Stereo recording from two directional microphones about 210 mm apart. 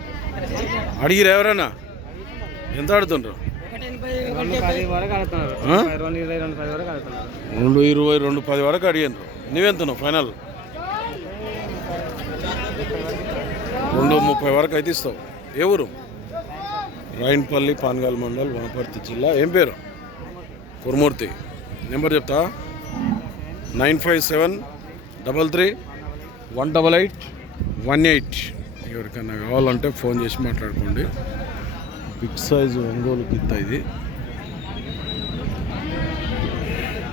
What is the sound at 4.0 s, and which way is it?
Speech, 55° right (ahead or behind).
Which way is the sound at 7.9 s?
30° right (ahead or behind).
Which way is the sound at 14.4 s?
5° left (ahead or behind).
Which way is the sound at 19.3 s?
20° left (ahead or behind).